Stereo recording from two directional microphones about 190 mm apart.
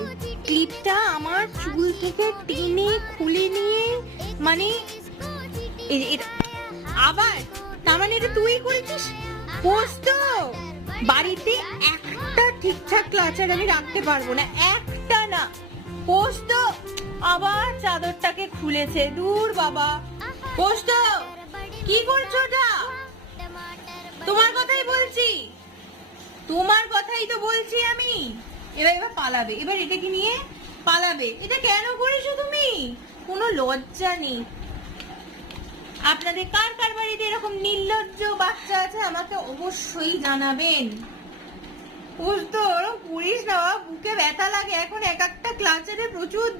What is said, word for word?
ক্লিপটা আমার চুল থেকে টেনে খুলে নিয়ে মানে আবার তার মানে এটা তুই করেছিস? পোস্ত বাড়িতে একটা ঠিকঠাক ক্লাচার আমি রাখতে পারবো না, একটা না। পোস্ত আবার চাদরটাকে খুলেছে, দূর বাবা। পোস্ত কি করছো ওটা? তোমার কথাই বলছি, তোমার কথাই তো বলছি আমি। এবার এবার পালাবে, এবার এটাকে নিয়ে পালাবে। এটা কেন করেছো তুমি? কোনো লজ্জা নেই। আপনাদের কার কার বাড়িতে এরকম নির্লজ্জ বাচ্চা আছে আমাকে অবশ্যই জানাবেন। বুঝতো ওরকম করিস না, বুকে ব্যথা লাগে। এখন এক একটা ক্লাচারে প্রচুর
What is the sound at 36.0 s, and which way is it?
A woman's voice, 10° right (ahead or behind).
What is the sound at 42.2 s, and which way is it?
A woman's voice, 10° right (ahead or behind).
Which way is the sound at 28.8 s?
20° right (ahead or behind).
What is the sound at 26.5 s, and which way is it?
A woman's voice, 15° right (ahead or behind).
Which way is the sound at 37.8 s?
10° right (ahead or behind).